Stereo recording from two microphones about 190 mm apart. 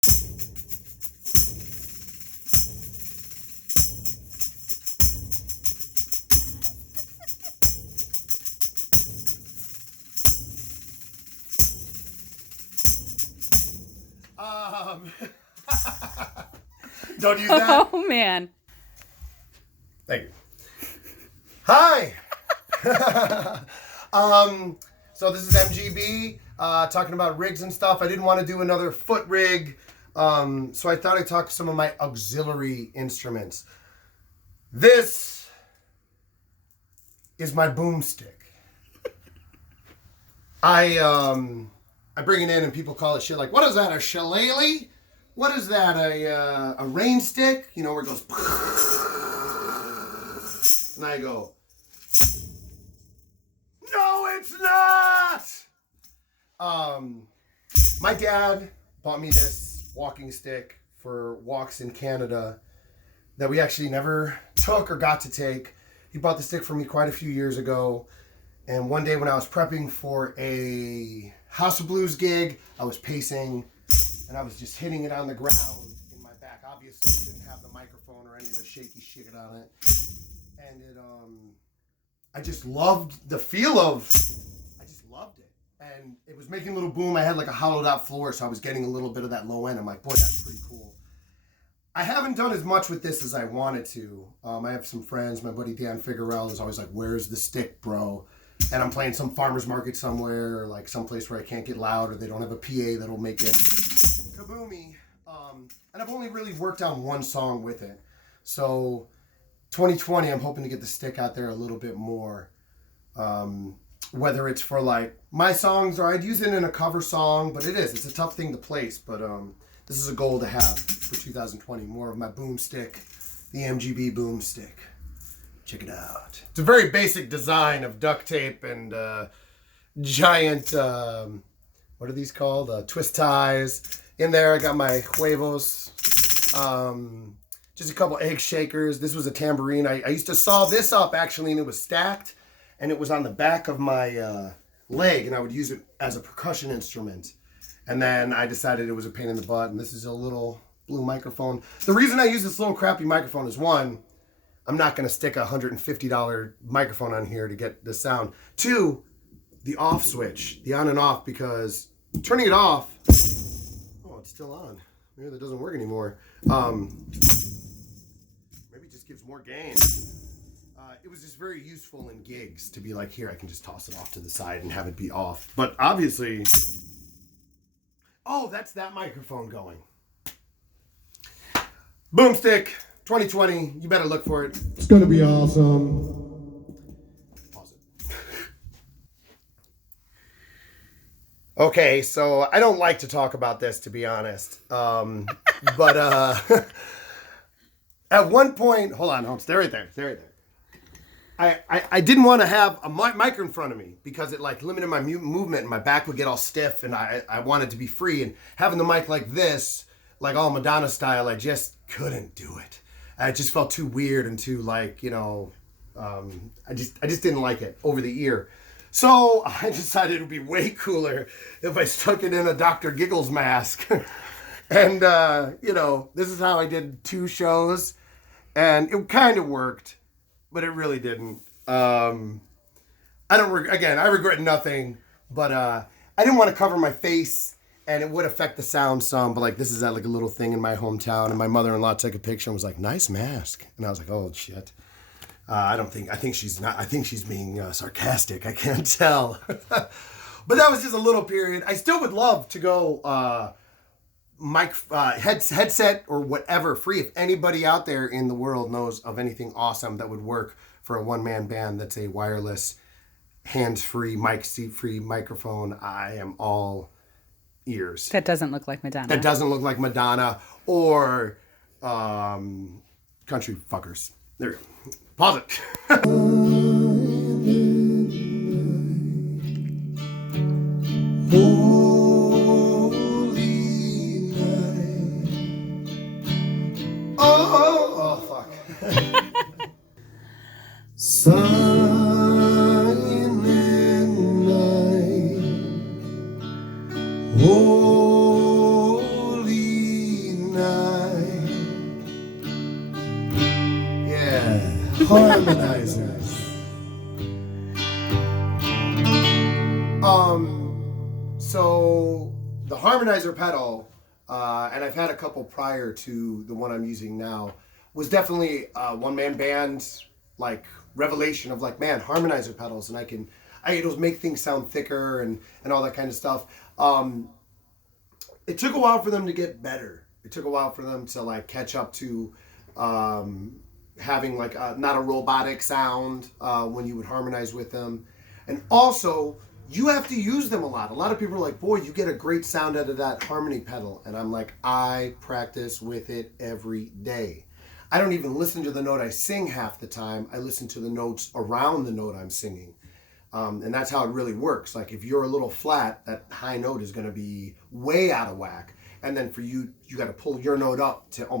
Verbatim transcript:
Um, don't use that. Oh, man. Thank you. Hi. um, so this is M G B, uh, talking about rigs and stuff. I didn't want to do another foot rig, um, so I thought I'd talk some of my auxiliary instruments. This is my boomstick. I, um... I bring it in and people call it shit like, what is that, a shillelagh? What is that, a uh, a rain stick? You know, where it goes, and I go, no, it's not! Um, my dad bought me this walking stick for walks in Canada that we actually never took or got to take. He bought the stick for me quite a few years ago. And one day when I was prepping for a House of Blues gig, I was pacing and I was just hitting it on the ground in my back. Obviously, it didn't have the microphone or any of the shaky shit on it. And it, um, I just loved the feel of, I just loved it. And it was making a little boom. I had like a hollowed out floor, so I was getting a little bit of that low end. I'm like, boy, that's pretty cool. I haven't done as much with this as I wanted to. Um, I have some friends. My buddy Dan Figuerell is always like, where's the stick, bro? And I'm playing some farmer's market somewhere, or like someplace where I can't get loud, or they don't have a P A that'll make it kaboomy. Um, and I've only really worked on one song with it. So twenty twenty, I'm hoping to get the stick out there a little bit more. Um, whether it's for like my songs, or I'd use it in a cover song, but it is, it's a tough thing to place. But um, this is a goal to have for two thousand twenty, more of my boomstick, the M G B boomstick. Check it out. It's a very basic design of duct tape and uh, giant, um, what are these called? Uh, twist ties. In there I got my huevos. Um, just a couple egg shakers. This was a tambourine. I, I used to saw this up actually, and it was stacked. And it was on the back of my uh, leg, and I would use it as a percussion instrument. And then I decided it was a pain in the butt, and this is a little blue microphone. The reason I use this little crappy microphone is, one, I'm not going to stick a one hundred fifty dollar microphone on here to get the sound. Two, the off switch, the on and off, because turning it off, oh, it's still on. Maybe that doesn't work anymore. Um, maybe it just gives more gain. Uh, it was just very useful in gigs to be like, here, I can just toss it off to the side and have it be off. But obviously, oh, that's that microphone going. Boomstick. twenty twenty, you better look for it. It's gonna be awesome. Okay, so I don't like to talk about this, to be honest. Um, but uh, at one point, hold on, hold on, stay right there, stay right there. I, I, I didn't want to have a mic, mic in front of me because it like limited my mu- movement and my back would get all stiff and I, I wanted to be free. And having the mic like this, like all Madonna style, I just couldn't do it. I just felt too weird and too like, you know, um, I just I just didn't like it over the ear. So I decided it would be way cooler if I stuck it in a Doctor Giggles mask. And, uh, you know, this is how I did two shows and it kind of worked. But it really didn't. Um, I don't, reg- again, I regret nothing, but uh, I didn't want to cover my face and it would affect the sound some, but like this is at like a little thing in my hometown and my mother-in-law took a picture and was like, nice mask. And I was like, oh shit. Uh, I don't think, I think she's not, I think she's being uh, sarcastic. I can't tell. But that was just a little period. I still would love to go uh, mic, uh, head, headset or whatever free. If anybody out there in the world knows of anything awesome that would work for a one-man band that's a wireless, hands-free, mic-free microphone, I am all ears. That doesn't look like Madonna. That doesn't look like Madonna or um, country fuckers. There we go. Pause it. Oh, oh fuck. Silent night, holy night. Yeah, harmonizers. um, so the harmonizer pedal. Uh, and I've had a couple prior to the one I'm using now, was definitely a one-man band, like, revelation of, like, man, harmonizer pedals, and I can, I, it'll make things sound thicker and, and all that kind of stuff. Um, it took a while for them to get better. It took a while for them to, like, catch up to um, having, like, a, not a robotic sound uh, when you would harmonize with them. And also, you have to use them a lot. A lot of people are like, boy, you get a great sound out of that harmony pedal. And I'm like, I practice with it every day. I don't even listen to the note I sing half the time. I listen to the notes around the note I'm singing. Um, and that's how it really works. Like if you're a little flat, that high note is going to be way out of whack. And then for you, you got to pull your note up to almost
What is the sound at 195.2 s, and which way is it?
Speech, centre (ahead or behind).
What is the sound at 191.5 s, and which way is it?
Speech, 5° left (ahead or behind).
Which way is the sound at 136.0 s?
Centre (ahead or behind).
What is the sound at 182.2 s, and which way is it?
Speech, 10° left (ahead or behind).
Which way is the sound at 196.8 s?
15° left (ahead or behind).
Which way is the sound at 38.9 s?
5° left (ahead or behind).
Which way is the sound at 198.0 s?
10° left (ahead or behind).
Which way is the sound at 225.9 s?
15° left (ahead or behind).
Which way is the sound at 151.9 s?
15° left (ahead or behind).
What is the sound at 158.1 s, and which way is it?
Speech, 15° left (ahead or behind).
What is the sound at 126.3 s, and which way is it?
Speech, centre (ahead or behind).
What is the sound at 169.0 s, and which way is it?
Speech, 15° left (ahead or behind).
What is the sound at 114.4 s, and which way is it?
Speech, 15° left (ahead or behind).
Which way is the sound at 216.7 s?
15° left (ahead or behind).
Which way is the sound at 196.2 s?
15° left (ahead or behind).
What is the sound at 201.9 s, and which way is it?
Speech, 10° left (ahead or behind).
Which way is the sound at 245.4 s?
15° left (ahead or behind).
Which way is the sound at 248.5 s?
15° left (ahead or behind).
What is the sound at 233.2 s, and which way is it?
Speech, 10° left (ahead or behind).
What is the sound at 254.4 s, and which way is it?
Speech, 15° left (ahead or behind).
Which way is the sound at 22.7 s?
10° left (ahead or behind).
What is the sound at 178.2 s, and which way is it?
Speech, 15° left (ahead or behind).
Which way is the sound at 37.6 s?
15° left (ahead or behind).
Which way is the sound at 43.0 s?
35° left (ahead or behind).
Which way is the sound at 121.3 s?
15° left (ahead or behind).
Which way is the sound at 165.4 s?
15° left (ahead or behind).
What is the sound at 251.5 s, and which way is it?
Speech, 15° left (ahead or behind).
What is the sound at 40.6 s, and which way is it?
Speech, 10° left (ahead or behind).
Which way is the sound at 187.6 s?
15° left (ahead or behind).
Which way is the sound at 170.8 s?
20° left (ahead or behind).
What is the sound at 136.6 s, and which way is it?
Speech, 15° left (ahead or behind).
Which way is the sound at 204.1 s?
5° left (ahead or behind).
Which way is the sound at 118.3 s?
15° left (ahead or behind).